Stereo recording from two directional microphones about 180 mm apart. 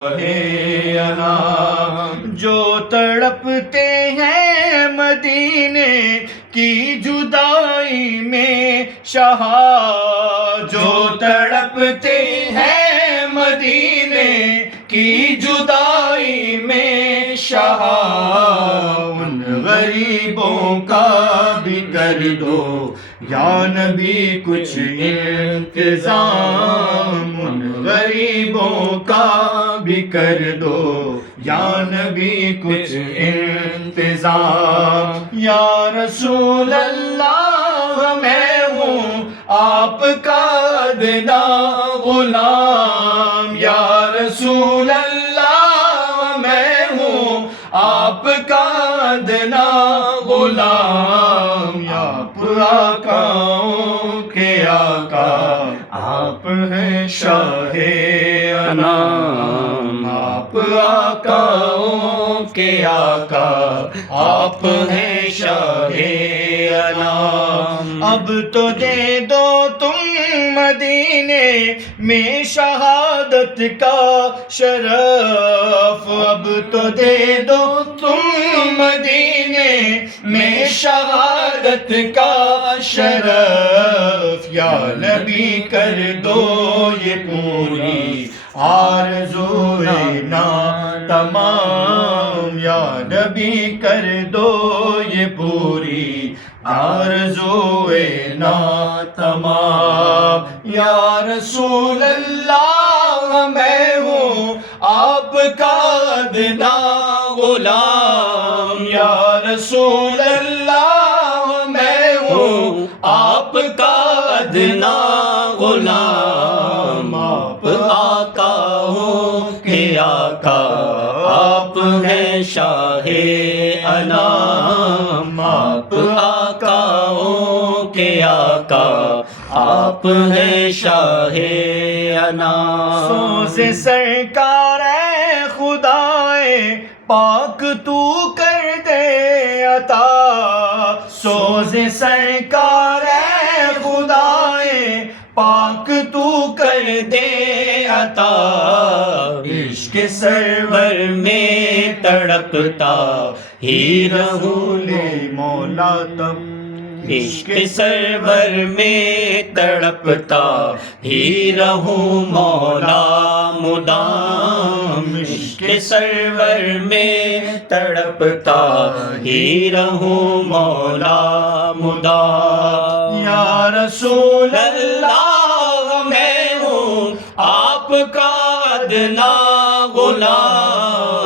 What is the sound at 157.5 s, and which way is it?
Mantra, 35° left (ahead or behind).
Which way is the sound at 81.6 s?
25° left (ahead or behind).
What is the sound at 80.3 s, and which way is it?
Mantra, 15° left (ahead or behind).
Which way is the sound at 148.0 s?
35° left (ahead or behind).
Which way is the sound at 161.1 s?
30° left (ahead or behind).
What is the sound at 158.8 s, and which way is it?
Mantra, 35° left (ahead or behind).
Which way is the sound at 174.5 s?
35° left (ahead or behind).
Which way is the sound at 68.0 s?
15° left (ahead or behind).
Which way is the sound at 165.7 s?
40° left (ahead or behind).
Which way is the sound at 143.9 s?
15° left (ahead or behind).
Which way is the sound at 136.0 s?
15° left (ahead or behind).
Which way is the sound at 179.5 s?
40° left (ahead or behind).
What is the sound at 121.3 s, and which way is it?
Mantra, 35° left (ahead or behind).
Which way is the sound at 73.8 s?
20° left (ahead or behind).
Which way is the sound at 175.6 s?
35° left (ahead or behind).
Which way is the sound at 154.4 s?
15° left (ahead or behind).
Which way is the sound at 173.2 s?
15° left (ahead or behind).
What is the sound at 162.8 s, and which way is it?
Mantra, 40° left (ahead or behind).